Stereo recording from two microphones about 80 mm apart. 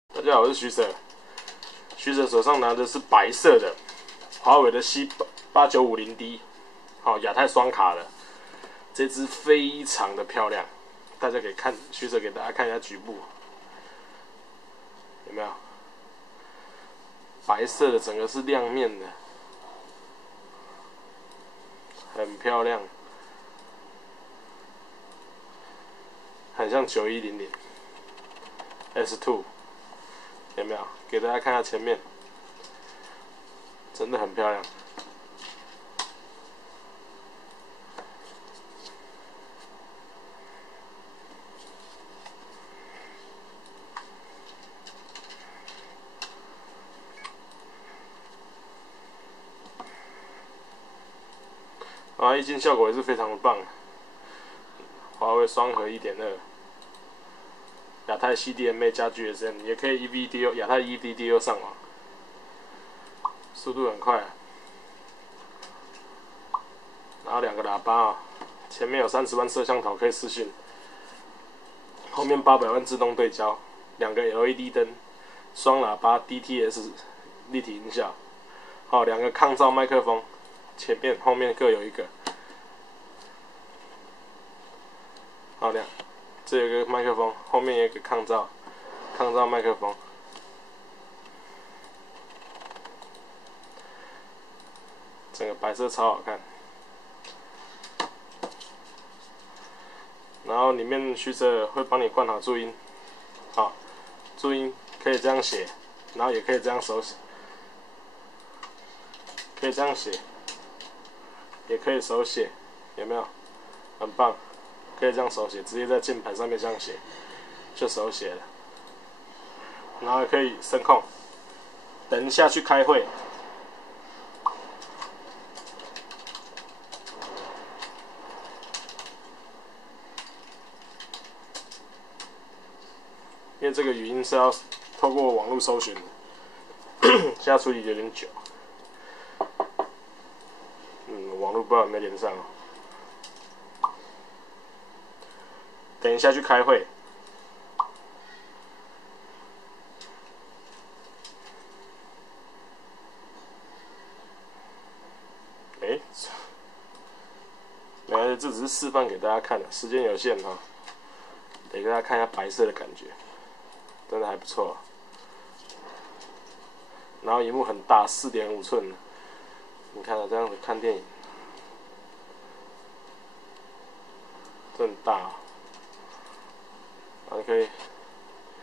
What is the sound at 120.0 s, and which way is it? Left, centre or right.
Speech, centre.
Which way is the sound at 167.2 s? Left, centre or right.
Centre.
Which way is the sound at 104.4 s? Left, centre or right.
Centre.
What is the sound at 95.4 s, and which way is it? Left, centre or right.
Speech, centre.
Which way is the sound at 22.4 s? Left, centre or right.
Centre.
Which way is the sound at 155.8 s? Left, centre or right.
Centre.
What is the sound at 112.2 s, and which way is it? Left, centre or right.
Speech, centre.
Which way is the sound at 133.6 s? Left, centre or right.
Centre.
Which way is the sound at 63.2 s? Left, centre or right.
Centre.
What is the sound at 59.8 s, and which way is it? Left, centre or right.
Speech, right.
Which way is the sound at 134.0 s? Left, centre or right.
Centre.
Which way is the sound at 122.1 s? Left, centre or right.
Right.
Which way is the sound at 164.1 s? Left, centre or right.
Centre.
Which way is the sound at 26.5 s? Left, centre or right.
Centre.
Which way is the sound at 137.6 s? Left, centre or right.
Centre.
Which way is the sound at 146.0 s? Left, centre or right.
Right.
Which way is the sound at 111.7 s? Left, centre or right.
Centre.